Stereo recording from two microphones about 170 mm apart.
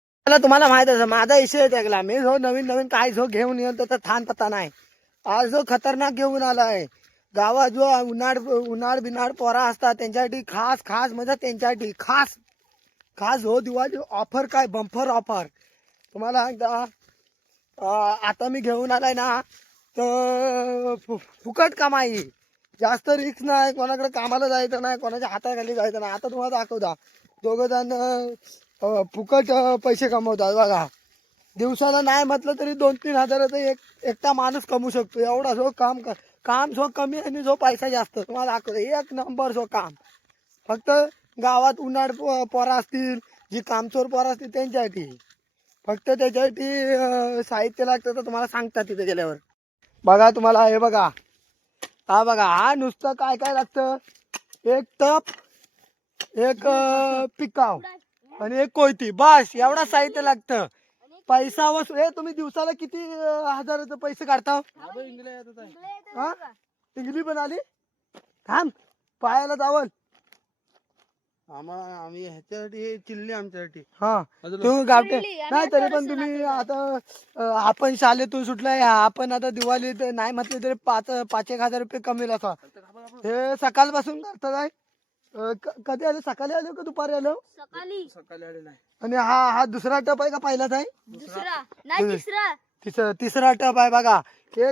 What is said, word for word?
तुम्हाला माहित आहे माझा इशू टाकला मी जो नवीन नवीन काय जो घेऊन येतो तर थान पत्ता नाही. आज जो खतरनाक घेऊन आलाय गावात जो उन्हाळ उन्हाळ बिनाळ पोरा असतात त्यांच्यासाठी खास खास म्हणजे त्यांच्यासाठी खास खास हो दिवाळी ऑफर काय बंपर ऑफर तुम्हाला एकदा आता मी घेऊन आलाय ना तर फुकट कमाई जास्त रिस्क नाही कोणाकडे कामाला जायचं नाही कोणाच्या हाताखाली जायचं नाही. आता तुम्हाला दाखवता दोघं जण फुकट पैसे कमवतात बघा. दिवसाला नाही म्हटलं तरी दोन तीन हजाराचं एक एकटा माणूस कमवू शकतो एवढा जो काम काम जो कमी आणि जो पैसा जास्त तुम्हाला दाखवतो एक नंबर जो काम. फक्त गावात उन्हाळ पोरा असतील जी कामचोर पोरा असतील त्यांच्यासाठी फक्त त्याच्यासाठी साहित्य लागतं तर तुम्हाला सांगतात तिथे गेल्यावर. बघा तुम्हाला हे बघा हा बघा हा नुसतं काय काय लागतं एक टप एक पिकाव आणि एक कोयती बस एवढा साहित्य लागतं. पैसा वसूल हे तुम्ही दिवसाला किती हजाराचे पैसे काढता. हा इंग्लिश पण आली थांब पायाला जावल आम्हाला आम्ही ह्याच्यासाठी चिल्ली आमच्यासाठी हा तुम्ही गावठे नाही तरी पण तुम्ही आता आपण शाळेतून सुटलाय आपण आता दिवाळीत नाही म्हटलं तरी पाच पाच एक हजार रुपये कमी असा हे सकाळपासून करतात आहे. कधी आले सकाळी आले का दुपारी आलो सकाळी सकाळी आले नाही. आणि हा हा दुसरा टप आहे का पहिलाच आहे दुसरा नाही तिसरा तिसरा तिसरा टप आहे बघा.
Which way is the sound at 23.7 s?
15° left (ahead or behind).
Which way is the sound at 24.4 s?
Centre (ahead or behind).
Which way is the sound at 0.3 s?
10° left (ahead or behind).